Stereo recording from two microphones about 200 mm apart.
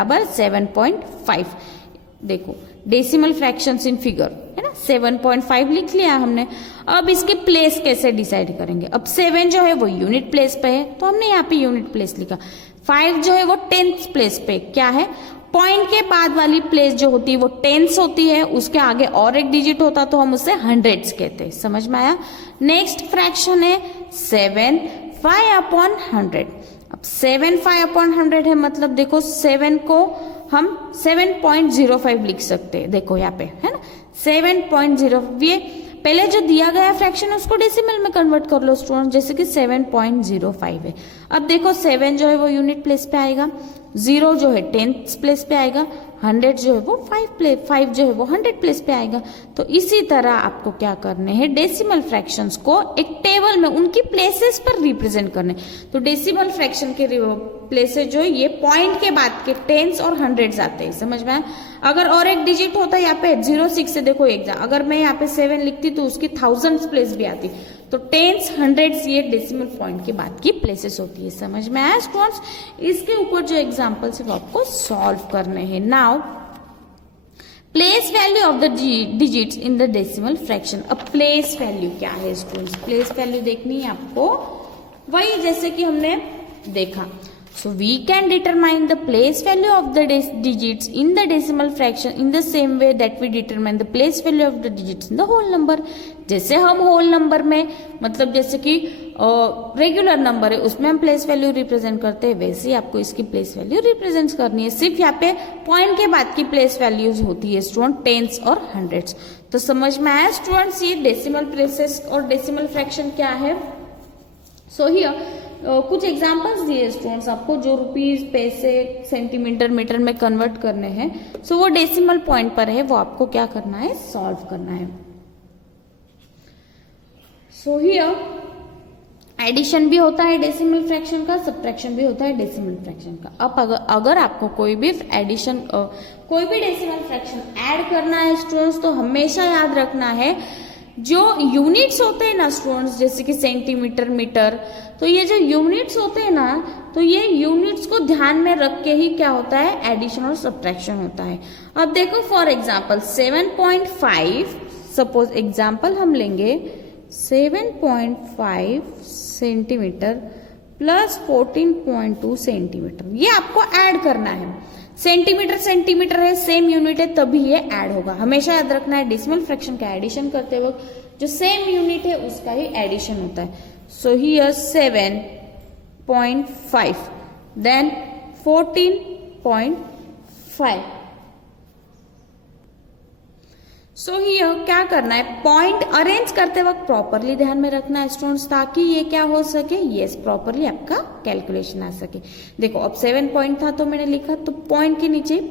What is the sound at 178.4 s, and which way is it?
A woman's voice, 50° left (ahead or behind).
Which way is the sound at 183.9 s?
55° left (ahead or behind).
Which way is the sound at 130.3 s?
45° left (ahead or behind).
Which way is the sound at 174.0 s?
50° left (ahead or behind).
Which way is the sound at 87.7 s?
60° left (ahead or behind).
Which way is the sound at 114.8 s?
55° left (ahead or behind).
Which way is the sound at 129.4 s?
55° left (ahead or behind).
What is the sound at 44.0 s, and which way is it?
A woman's voice, 55° left (ahead or behind).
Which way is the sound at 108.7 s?
55° left (ahead or behind).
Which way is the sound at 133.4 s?
50° left (ahead or behind).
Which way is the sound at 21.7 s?
55° left (ahead or behind).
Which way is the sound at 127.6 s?
55° left (ahead or behind).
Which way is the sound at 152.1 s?
55° left (ahead or behind).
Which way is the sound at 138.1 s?
55° left (ahead or behind).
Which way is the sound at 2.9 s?
55° left (ahead or behind).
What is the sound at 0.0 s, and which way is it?
A woman's voice, 55° left (ahead or behind).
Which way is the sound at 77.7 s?
55° left (ahead or behind).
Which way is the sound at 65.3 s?
55° left (ahead or behind).